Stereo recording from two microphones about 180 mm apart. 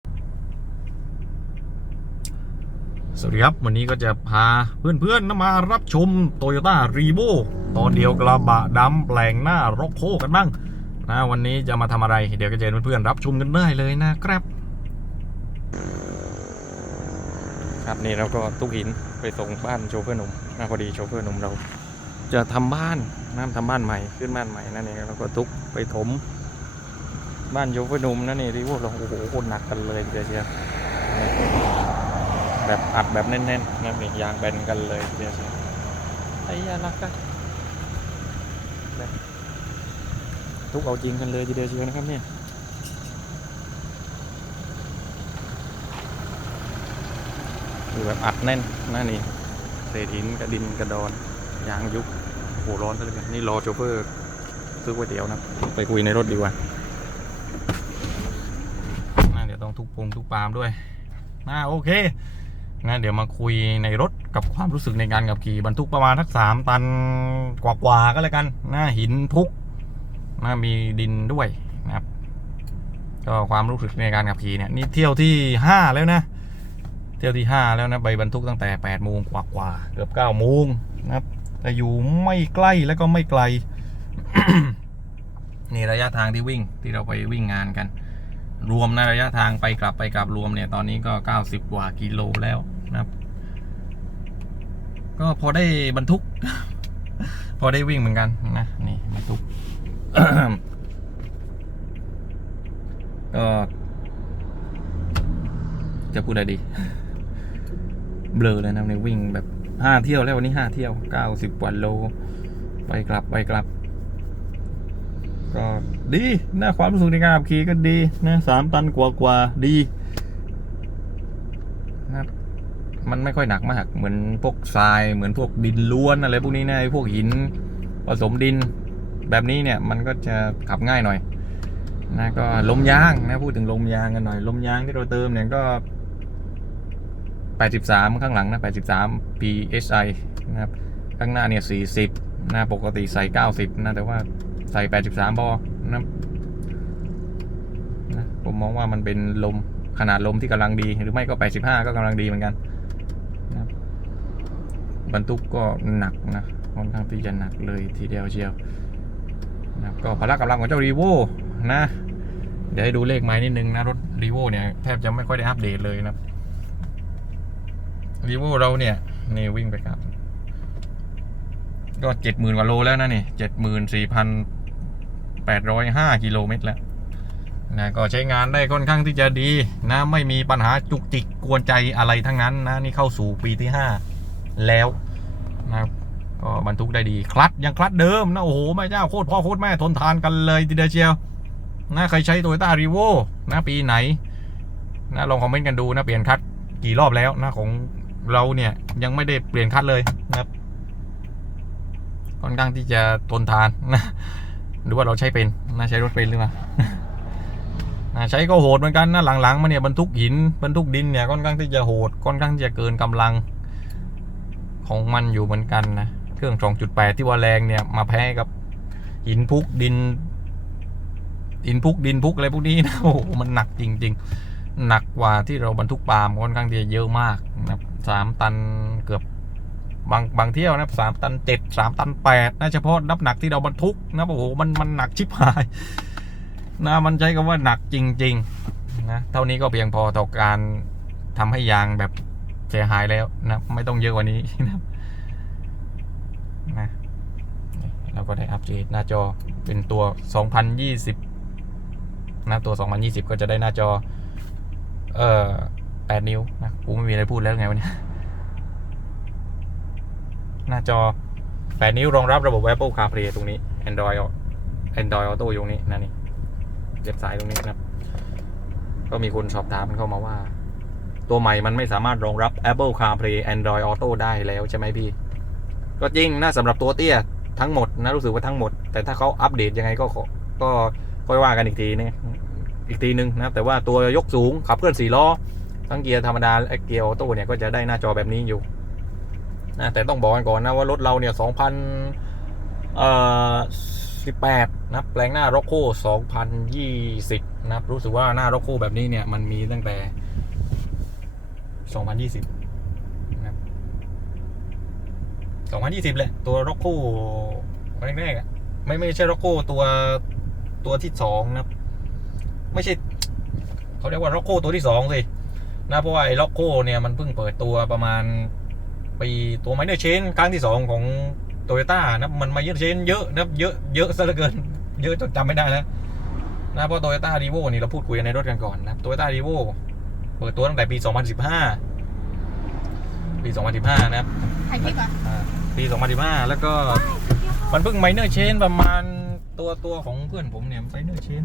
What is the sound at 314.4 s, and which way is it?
Speech, centre (ahead or behind).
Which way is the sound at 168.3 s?
Centre (ahead or behind).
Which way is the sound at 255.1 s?
30° right (ahead or behind).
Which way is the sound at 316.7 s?
Centre (ahead or behind).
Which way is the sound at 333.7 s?
5° left (ahead or behind).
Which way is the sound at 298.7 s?
35° left (ahead or behind).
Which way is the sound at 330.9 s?
Centre (ahead or behind).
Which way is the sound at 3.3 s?
Centre (ahead or behind).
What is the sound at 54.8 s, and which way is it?
Speech, 10° left (ahead or behind).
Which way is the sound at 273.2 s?
10° left (ahead or behind).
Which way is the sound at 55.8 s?
30° right (ahead or behind).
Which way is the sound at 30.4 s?
65° left (ahead or behind).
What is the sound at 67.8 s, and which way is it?
Speech, 20° right (ahead or behind).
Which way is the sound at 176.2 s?
Centre (ahead or behind).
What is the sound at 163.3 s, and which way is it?
Speech, 45° right (ahead or behind).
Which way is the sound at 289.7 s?
20° left (ahead or behind).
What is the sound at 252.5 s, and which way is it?
Speech, 15° right (ahead or behind).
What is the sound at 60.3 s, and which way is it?
Speech, centre (ahead or behind).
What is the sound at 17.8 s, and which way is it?
A man's voice, 5° left (ahead or behind).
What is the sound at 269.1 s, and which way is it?
Speech, 10° left (ahead or behind).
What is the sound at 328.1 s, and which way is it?
Speech, 5° left (ahead or behind).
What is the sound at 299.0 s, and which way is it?
Speech, 60° left (ahead or behind).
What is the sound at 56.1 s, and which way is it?
Speech, 10° right (ahead or behind).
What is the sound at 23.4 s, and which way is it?
Speech, 10° left (ahead or behind).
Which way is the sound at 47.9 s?
Centre (ahead or behind).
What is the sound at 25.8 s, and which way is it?
Speech, 15° right (ahead or behind).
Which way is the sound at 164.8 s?
25° right (ahead or behind).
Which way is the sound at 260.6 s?
20° right (ahead or behind).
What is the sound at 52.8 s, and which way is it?
Speech, 10° right (ahead or behind).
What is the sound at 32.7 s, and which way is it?
Speech, 10° left (ahead or behind).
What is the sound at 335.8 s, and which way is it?
Speech, 10° left (ahead or behind).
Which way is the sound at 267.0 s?
15° left (ahead or behind).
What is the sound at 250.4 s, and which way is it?
Speech, 15° right (ahead or behind).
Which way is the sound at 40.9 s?
25° left (ahead or behind).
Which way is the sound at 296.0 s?
25° left (ahead or behind).